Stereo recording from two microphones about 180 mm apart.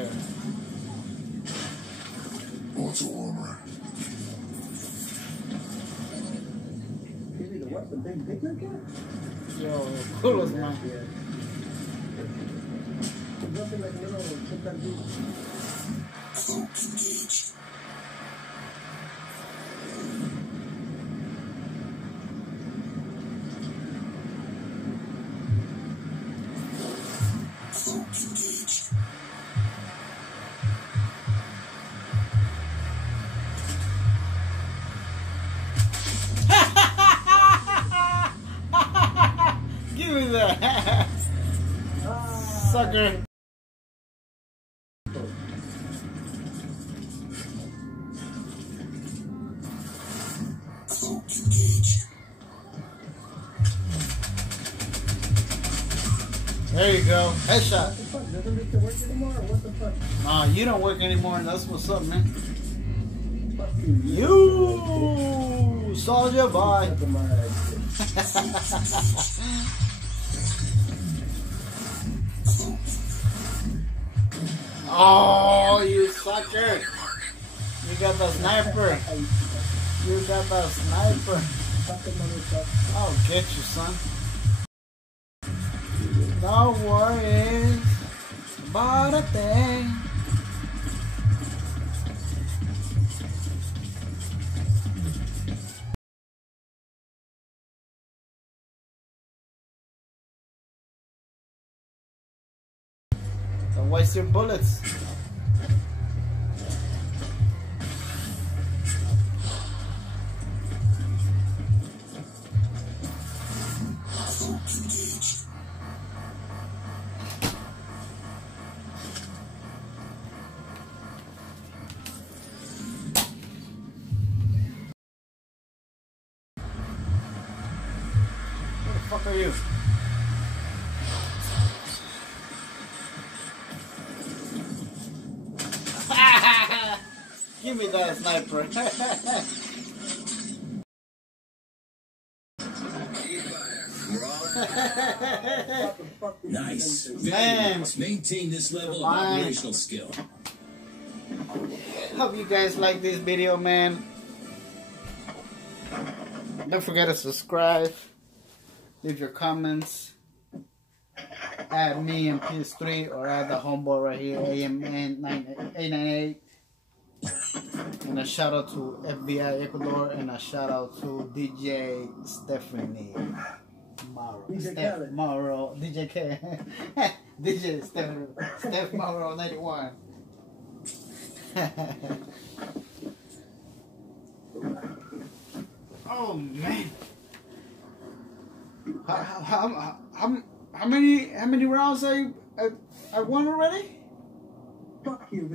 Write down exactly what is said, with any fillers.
What's warmer? What, the big picnic cat? Yo, culos, man. There's nothing like little chimpanzee. Cloak engaged. Cloak engaged. Give me that. Sucker. Cloak engaged. There you go. Headshot. What the fuck? Doesn't Victor work anymore? Or what the fuck? Nah, you don't work anymore, and that's what's up, man. Fuck you. You soldier boy. Oh, you sucker! You got the sniper. You got the sniper. I'll get you, son. No worries about a thing. Don't waste your bullets. Who the fuck are you? Give me that sniper. Nice. Man. Maintain this level of operational skill. Hope you guys like this video, man. Don't forget to subscribe. Leave your comments. Add me in P S three or add the homeboy right here, A M N eight nine eight. And a shout out to F B I Ecuador and a shout out to D J Stephanie Mauro. D J Steph Mauro. D J K. D J Steph, Steph Mauro ninety-one. Oh man. How, how, how, how, how many how many rounds I I, I won already? Fuck you, man.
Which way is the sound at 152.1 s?
35° left (ahead or behind).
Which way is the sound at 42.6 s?
35° left (ahead or behind).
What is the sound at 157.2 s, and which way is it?
Speech, 10° left (ahead or behind).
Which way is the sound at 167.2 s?
Centre (ahead or behind).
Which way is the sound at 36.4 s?
35° left (ahead or behind).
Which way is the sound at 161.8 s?
40° left (ahead or behind).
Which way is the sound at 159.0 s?
35° left (ahead or behind).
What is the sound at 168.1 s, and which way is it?
Speech, 35° left (ahead or behind).